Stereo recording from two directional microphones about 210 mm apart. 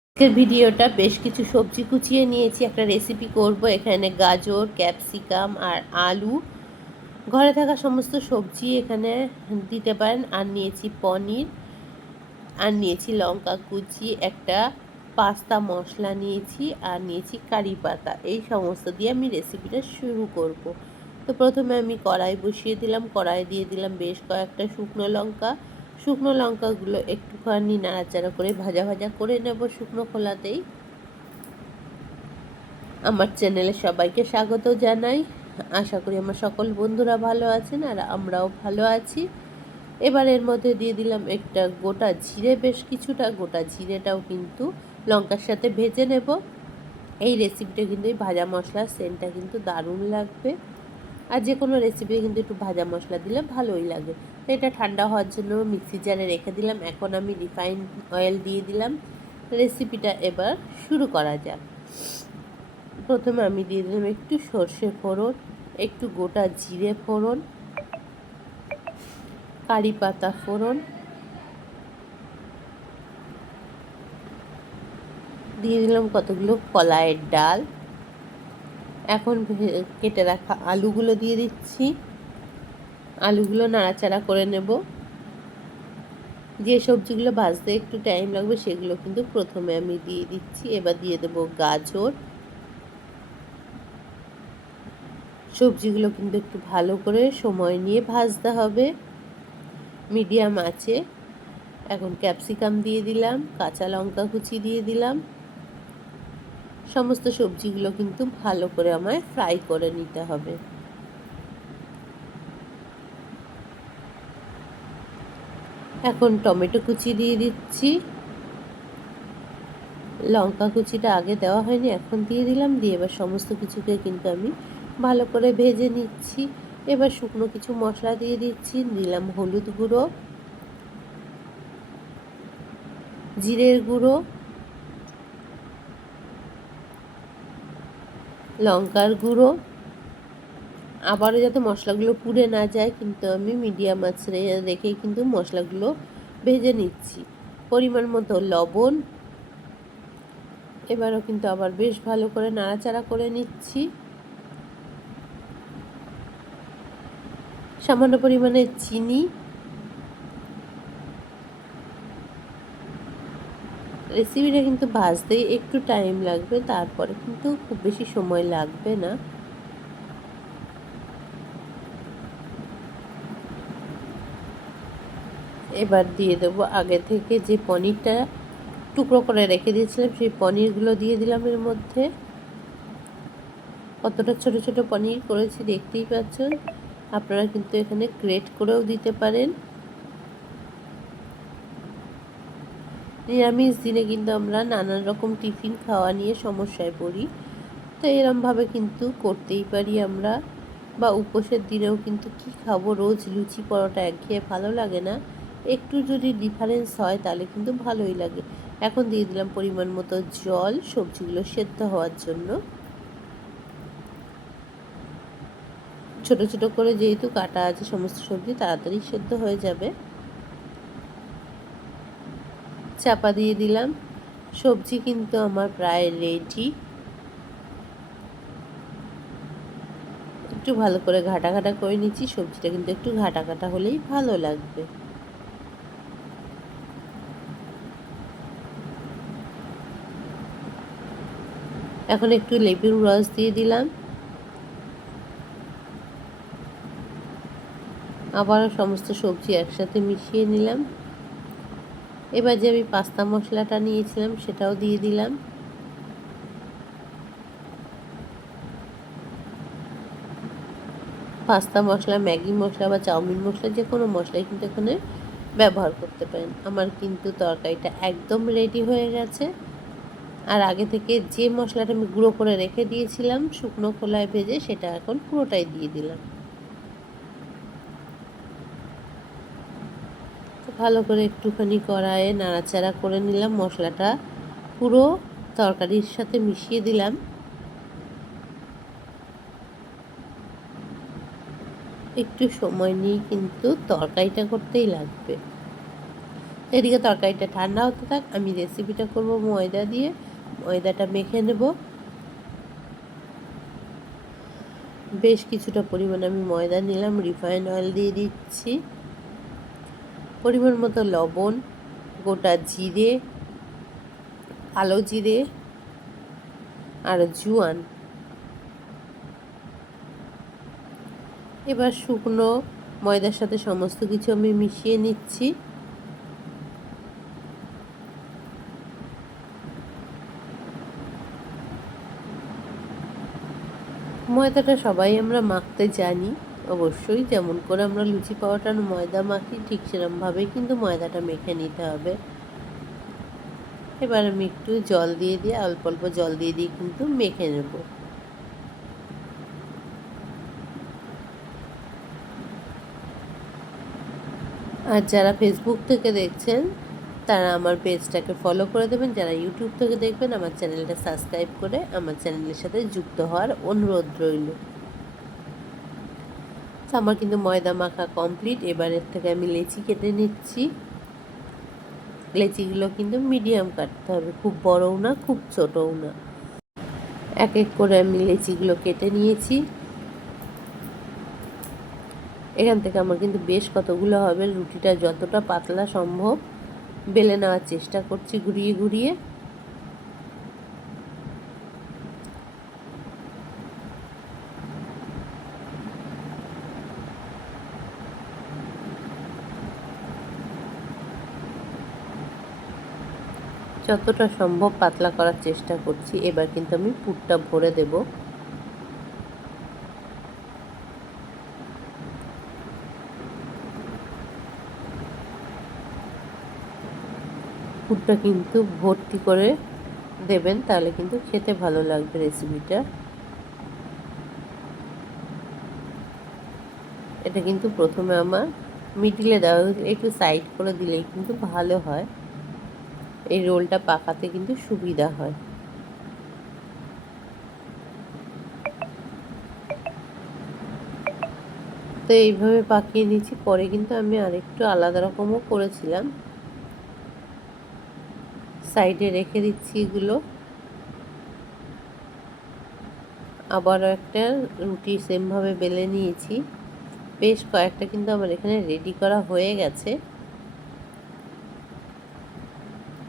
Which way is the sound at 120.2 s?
10° right (ahead or behind).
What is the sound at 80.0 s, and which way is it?
A woman's voice, 15° right (ahead or behind).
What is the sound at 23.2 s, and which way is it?
A woman's voice, 10° right (ahead or behind).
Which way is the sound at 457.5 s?
5° right (ahead or behind).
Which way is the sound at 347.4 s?
5° right (ahead or behind).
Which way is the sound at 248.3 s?
5° right (ahead or behind).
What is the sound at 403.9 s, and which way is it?
Speech, 10° right (ahead or behind).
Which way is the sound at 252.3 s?
5° right (ahead or behind).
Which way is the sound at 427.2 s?
10° right (ahead or behind).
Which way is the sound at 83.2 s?
10° right (ahead or behind).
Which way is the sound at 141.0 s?
5° right (ahead or behind).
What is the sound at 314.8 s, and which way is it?
Speech, 10° right (ahead or behind).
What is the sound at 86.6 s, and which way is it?
A woman's voice, 10° right (ahead or behind).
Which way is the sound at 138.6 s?
5° right (ahead or behind).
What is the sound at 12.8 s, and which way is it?
Speech, 5° right (ahead or behind).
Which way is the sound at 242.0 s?
5° right (ahead or behind).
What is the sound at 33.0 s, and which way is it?
A woman's voice, 10° right (ahead or behind).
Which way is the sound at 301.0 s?
5° right (ahead or behind).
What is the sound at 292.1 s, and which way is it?
A woman's voice, 5° right (ahead or behind).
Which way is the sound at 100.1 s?
10° right (ahead or behind).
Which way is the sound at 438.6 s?
Centre (ahead or behind).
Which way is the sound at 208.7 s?
5° right (ahead or behind).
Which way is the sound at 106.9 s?
10° right (ahead or behind).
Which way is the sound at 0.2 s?
10° right (ahead or behind).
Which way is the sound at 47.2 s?
10° right (ahead or behind).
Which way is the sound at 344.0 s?
5° right (ahead or behind).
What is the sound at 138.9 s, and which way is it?
A woman's voice, 10° right (ahead or behind).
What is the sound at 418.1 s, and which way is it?
A woman's voice, 15° right (ahead or behind).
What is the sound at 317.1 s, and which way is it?
Speech, 10° right (ahead or behind).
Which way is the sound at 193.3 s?
10° right (ahead or behind).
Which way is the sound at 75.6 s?
10° right (ahead or behind).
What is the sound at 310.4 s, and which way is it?
Speech, 5° right (ahead or behind).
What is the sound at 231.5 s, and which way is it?
Speech, 5° right (ahead or behind).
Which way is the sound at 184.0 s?
10° right (ahead or behind).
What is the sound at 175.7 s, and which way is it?
Speech, 10° right (ahead or behind).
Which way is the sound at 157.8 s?
10° right (ahead or behind).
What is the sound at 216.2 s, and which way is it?
A woman's voice, 5° right (ahead or behind).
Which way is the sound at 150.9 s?
10° right (ahead or behind).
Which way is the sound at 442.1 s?
5° right (ahead or behind).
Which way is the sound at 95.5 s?
10° right (ahead or behind).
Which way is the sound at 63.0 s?
10° right (ahead or behind).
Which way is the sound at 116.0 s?
10° right (ahead or behind).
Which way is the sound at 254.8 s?
5° right (ahead or behind).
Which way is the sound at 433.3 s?
10° right (ahead or behind).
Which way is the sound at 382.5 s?
10° right (ahead or behind).